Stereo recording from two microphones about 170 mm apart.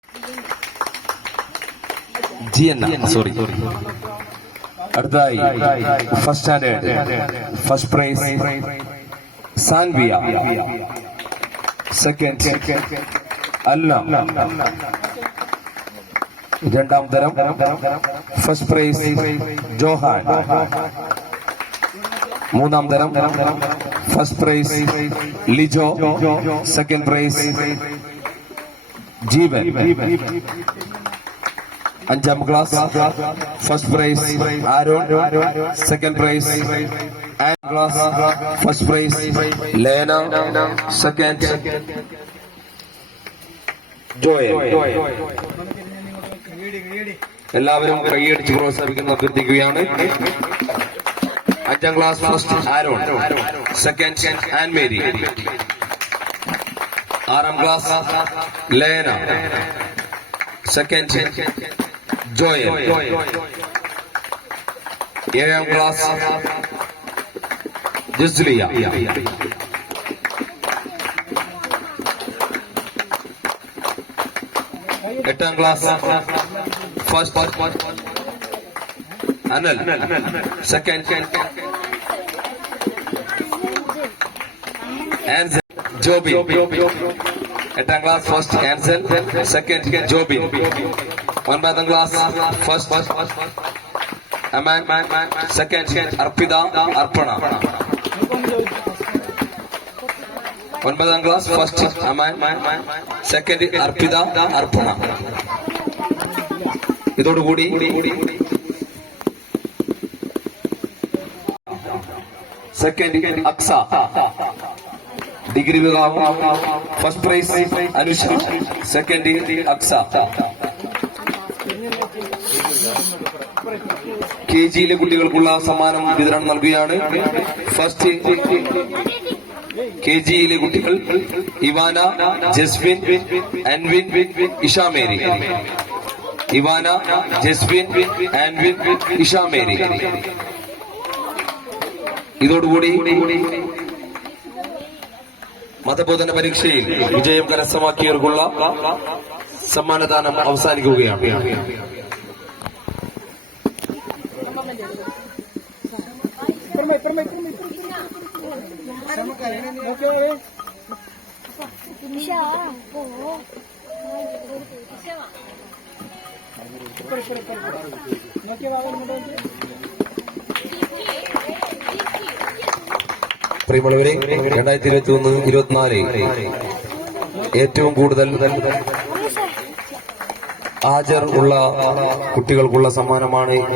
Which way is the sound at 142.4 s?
70° right (ahead or behind).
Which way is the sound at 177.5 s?
60° right (ahead or behind).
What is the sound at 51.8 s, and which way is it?
Speech, 65° right (ahead or behind).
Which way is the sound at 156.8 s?
50° left (ahead or behind).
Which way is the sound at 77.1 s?
75° right (ahead or behind).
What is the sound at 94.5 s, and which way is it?
Speech, 75° right (ahead or behind).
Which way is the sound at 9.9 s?
50° right (ahead or behind).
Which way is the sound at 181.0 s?
55° right (ahead or behind).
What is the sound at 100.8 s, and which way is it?
Speech, 75° right (ahead or behind).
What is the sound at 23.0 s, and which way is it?
Speech, 50° right (ahead or behind).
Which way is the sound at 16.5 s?
50° right (ahead or behind).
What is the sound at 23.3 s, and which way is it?
Speech, 35° right (ahead or behind).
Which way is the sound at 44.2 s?
50° right (ahead or behind).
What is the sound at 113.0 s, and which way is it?
Speech, 60° right (ahead or behind).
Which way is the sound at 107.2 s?
60° right (ahead or behind).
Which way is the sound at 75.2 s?
70° right (ahead or behind).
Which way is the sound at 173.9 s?
60° right (ahead or behind).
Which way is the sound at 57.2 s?
70° right (ahead or behind).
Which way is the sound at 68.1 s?
75° right (ahead or behind).